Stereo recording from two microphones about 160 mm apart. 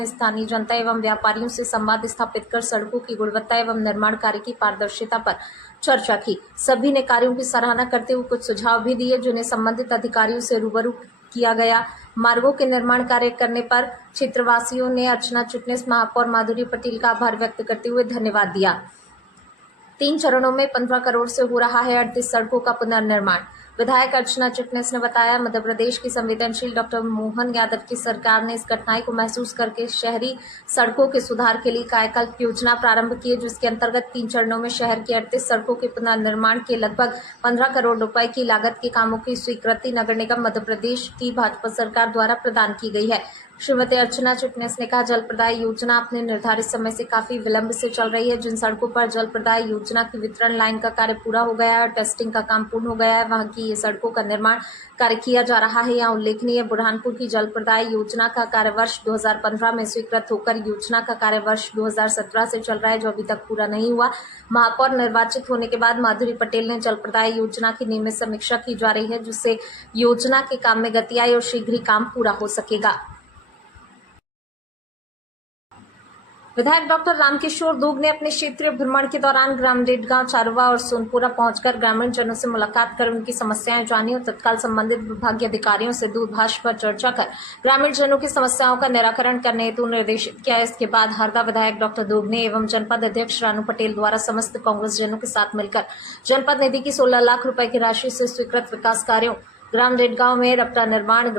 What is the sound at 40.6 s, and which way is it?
A woman's voice, 25° left (ahead or behind).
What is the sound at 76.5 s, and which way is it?
A woman's voice, 25° left (ahead or behind).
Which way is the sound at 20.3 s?
20° left (ahead or behind).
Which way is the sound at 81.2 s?
20° left (ahead or behind).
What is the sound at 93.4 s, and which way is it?
A woman's voice, 35° left (ahead or behind).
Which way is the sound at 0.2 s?
25° left (ahead or behind).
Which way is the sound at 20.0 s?
20° left (ahead or behind).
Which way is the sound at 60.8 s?
25° left (ahead or behind).